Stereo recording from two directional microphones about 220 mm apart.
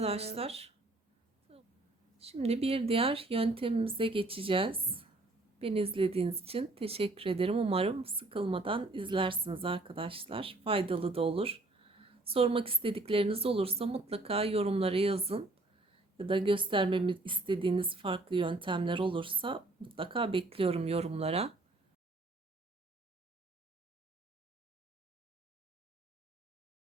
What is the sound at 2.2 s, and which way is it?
Speech, 30° right (ahead or behind).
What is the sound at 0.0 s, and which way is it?
Speech, 25° right (ahead or behind).